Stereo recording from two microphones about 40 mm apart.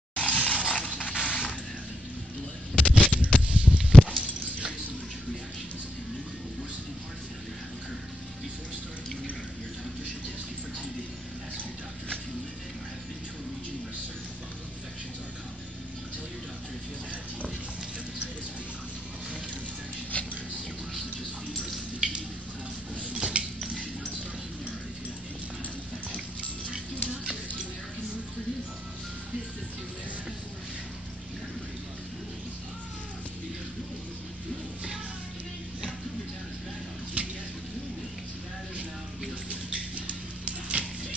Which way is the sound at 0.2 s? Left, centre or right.
Left.